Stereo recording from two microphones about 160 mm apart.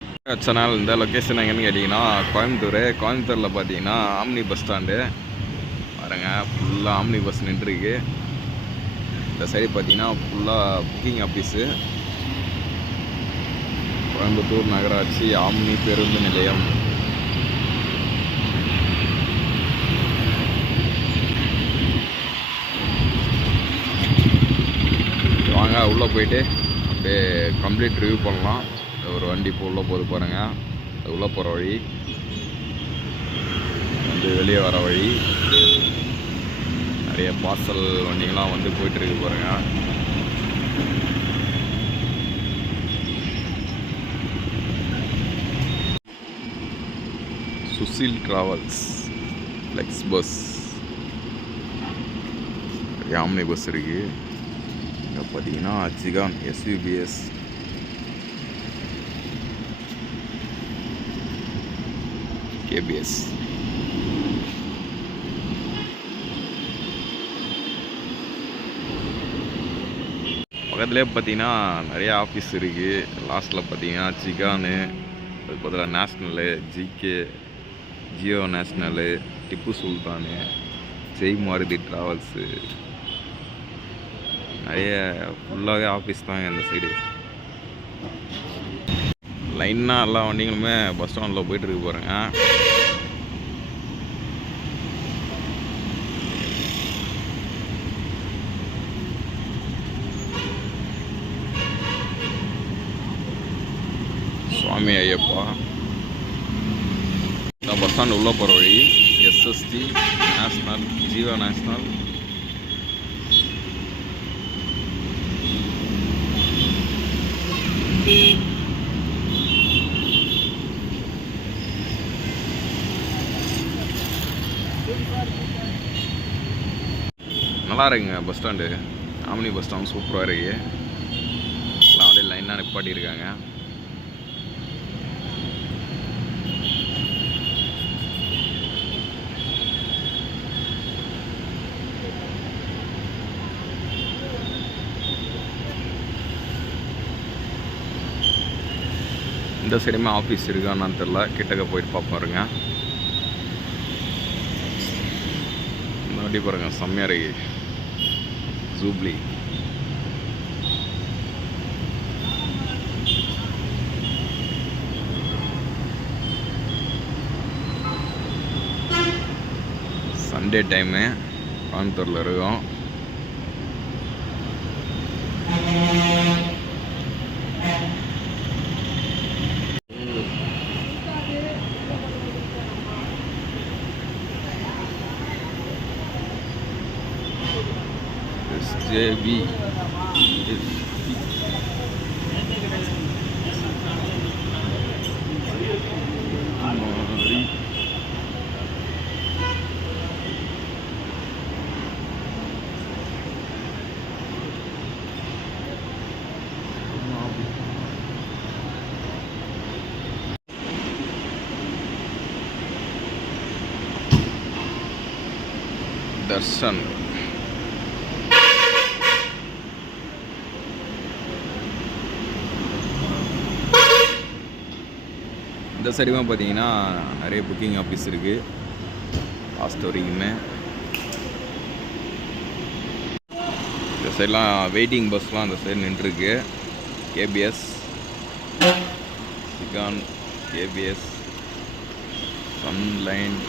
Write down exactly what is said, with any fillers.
Channel இந்த location எங்கன்னு கேட்டிங்கன்னா கோயம்புத்தூர். கோயம்புத்தூரில் பார்த்தீங்கன்னா ஆம்னி பஸ் ஸ்டாண்டு பாருங்கள், ஃபுல்லாக ஆம்னி பஸ் நின்றுருக்கு. இந்த சைடு பார்த்தீங்கன்னா ஃபுல்லாக புக்கிங் ஆஃபீஸு. கோயம்புத்தூர் நகராட்சி ஆம்னி பேருந்து நிலையம். வாங்க உள்ளே போயிட்டு அப்படியே கம்ப்ளீட் ரிவ்யூ பண்ணலாம். ஒரு வண்டி இப்போ உள்ளே போது பாருங்கள், உள்ளே போகிற வழி வந்து வெளியே வர வழி. நிறைய பார்சல் வண்டிங்கெலாம் வந்து போயிட்டுருக்கு பாருங்கள். Susil travels flex bus, omni bus இருக்குது. இங்கே பார்த்தீங்கன்னா ஜிகான் எஸ்யூபிஎஸ், கேபிஎஸ். பக்கத்துலேயே பார்த்தீங்கன்னா நிறைய ஆஃபீஸ் இருக்குது. லாஸ்ட்டில் பார்த்தீங்கன்னா ஜிகானு, அதுக்கு பதிலாக national, GK, Jio national, tip சுல்தானு, Jai Maruti travels, நிறைய ஃபுல்லாகவே ஆஃபீஸ் தாங்க இந்த சைடு. லைனாக எல்லா வண்டிகளுமே பஸ் ஸ்டாண்டில் போயிட்டுருக்கு பாருங்க. சுவாமி ஐயப்பா பஸ் ஸ்டாண்டு உள்ளே போகிற வழி. எஸ்எஸ்டி நேஷ்னல், ஜீவா நேஷ்னல், நல்லா இருக்குங்க bus stand. Omni bus stand சூப்பராக இருக்குது. எல்லாம் அப்படியே லைனாக நிப்பாட்டியிருக்காங்க. இந்த சைடுமே ஆஃபீஸ் இருக்கான்னு தெரில, கிட்டக்க போயிட்டு பார்ப்பாருங்க. இந்த வண்டி பாருங்கள், செம்மையாக இருக்கு. ஜூப்ளி சண்டே டைமு கோயம்புத்தூரில் இருக்கோம். எஸ்ஜேவி தர்ஷன் இந்த சைடுமா பார்த்தீங்கன்னா நிறைய புக்கிங் ஆஃபீஸ் இருக்குது. லாஸ்ட் வரைக்குமே இந்த சைடெலாம் வெயிட்டிங் பஸ்லாம் அந்த சைடு நின்றுருக்கு. KBS, சிகான், KBS, சன்லைன்,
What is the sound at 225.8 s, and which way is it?
Speech, 25° right (ahead or behind).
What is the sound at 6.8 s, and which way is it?
Speech, centre (ahead or behind).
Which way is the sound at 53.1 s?
20° left (ahead or behind).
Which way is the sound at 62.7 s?
5° left (ahead or behind).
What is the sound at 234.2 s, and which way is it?
Speech, 5° left (ahead or behind).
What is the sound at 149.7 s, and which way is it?
Speech, 10° left (ahead or behind).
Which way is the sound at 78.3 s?
10° right (ahead or behind).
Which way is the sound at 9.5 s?
20° right (ahead or behind).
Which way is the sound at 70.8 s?
5° right (ahead or behind).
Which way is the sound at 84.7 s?
5° right (ahead or behind).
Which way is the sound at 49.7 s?
10° left (ahead or behind).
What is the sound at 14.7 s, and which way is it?
Speech, 30° right (ahead or behind).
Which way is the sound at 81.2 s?
5° right (ahead or behind).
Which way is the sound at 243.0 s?
Centre (ahead or behind).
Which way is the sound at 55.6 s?
20° right (ahead or behind).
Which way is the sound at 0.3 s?
5° left (ahead or behind).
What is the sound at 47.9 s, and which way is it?
Speech, centre (ahead or behind).